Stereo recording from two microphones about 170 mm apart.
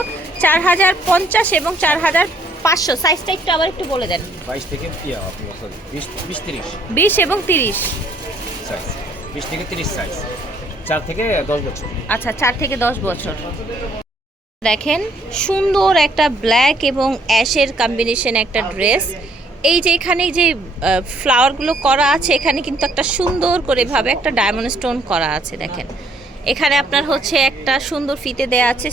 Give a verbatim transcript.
চার হাজার পঞ্চাশ এবং চার হাজার পাঁচশো। সাইজটা একটু আবার একটু বলে দেন। বাইশ থেকে বিশ তিরিশ বিশ এবং তিরিশ সাইজ, বিশ থেকে তিরিশ সাইজ, চার থেকে দশ বছর। আচ্ছা, চার থেকে দশ বছর। দেখেন সুন্দর একটা ব্ল্যাক এবং অ্যাশের কম্বিনেশন একটা ড্রেস। এই যে এখানে যে ফ্লাওয়ারগুলো করা আছে, এখানে কিন্তু একটা সুন্দর করে ভাবে একটা ডায়মন্ড স্টোন করা আছে। দেখেন এখানে আপনার হচ্ছে একটা সুন্দর ফিতে দেয়া আছে।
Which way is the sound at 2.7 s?
20° left (ahead or behind).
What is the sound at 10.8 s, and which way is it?
A woman's voice, 10° left (ahead or behind).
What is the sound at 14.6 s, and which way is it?
A woman's voice, 5° left (ahead or behind).